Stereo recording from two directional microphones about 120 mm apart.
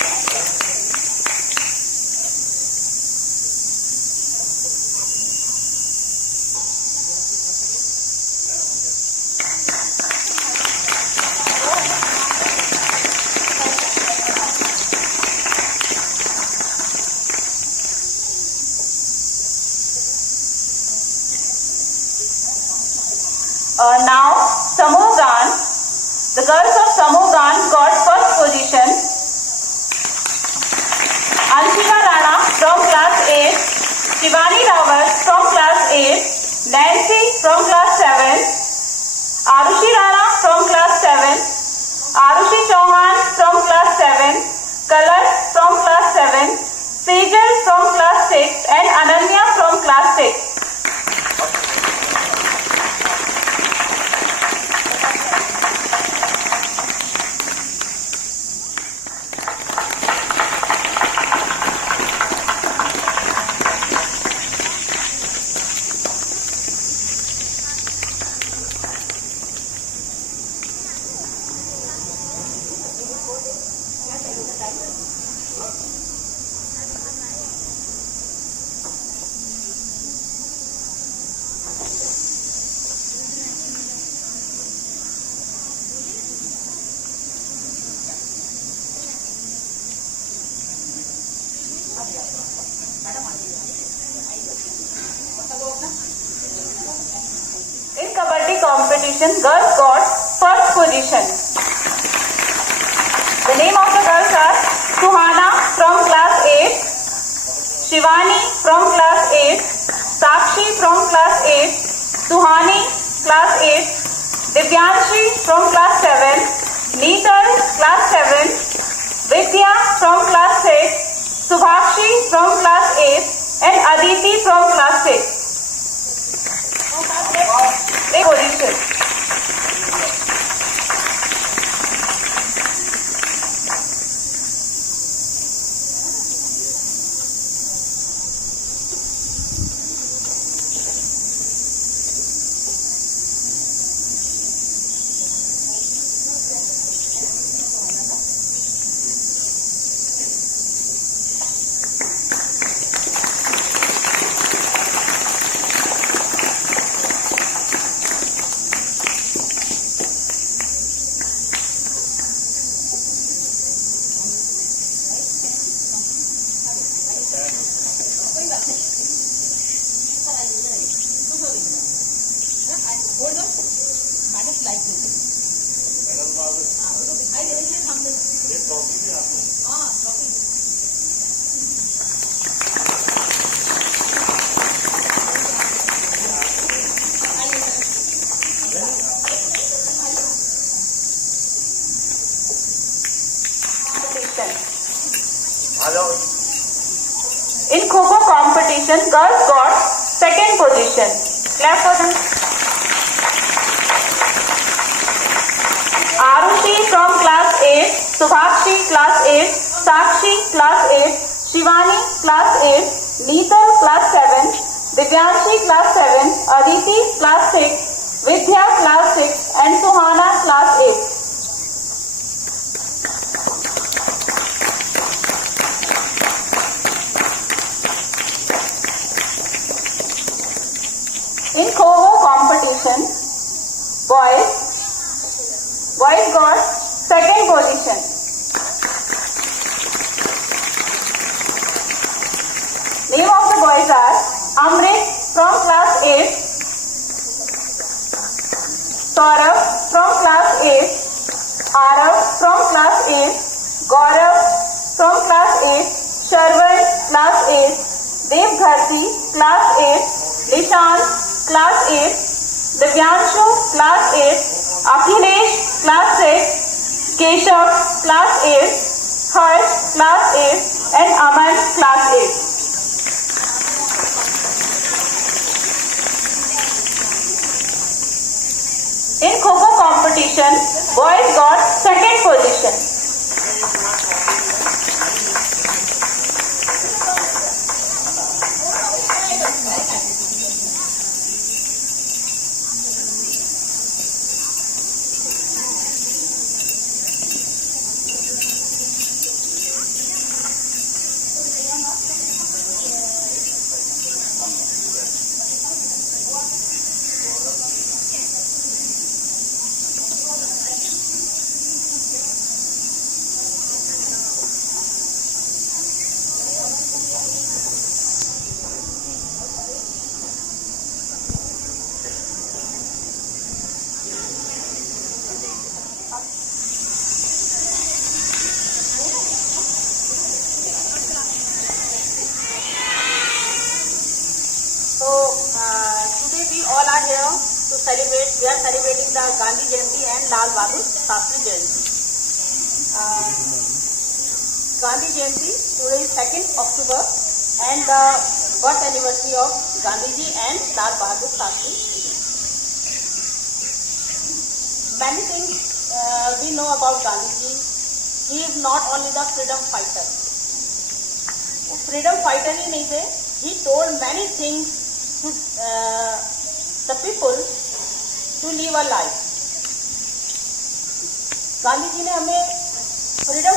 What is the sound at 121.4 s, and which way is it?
A woman's voice, centre (ahead or behind).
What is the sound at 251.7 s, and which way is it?
A woman's voice, 25° left (ahead or behind).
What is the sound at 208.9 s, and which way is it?
Speech, centre (ahead or behind).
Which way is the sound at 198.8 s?
Centre (ahead or behind).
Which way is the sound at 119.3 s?
5° right (ahead or behind).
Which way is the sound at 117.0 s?
Centre (ahead or behind).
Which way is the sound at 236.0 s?
25° left (ahead or behind).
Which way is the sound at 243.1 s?
25° left (ahead or behind).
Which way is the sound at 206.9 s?
Centre (ahead or behind).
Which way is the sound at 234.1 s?
30° left (ahead or behind).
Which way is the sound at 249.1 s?
25° left (ahead or behind).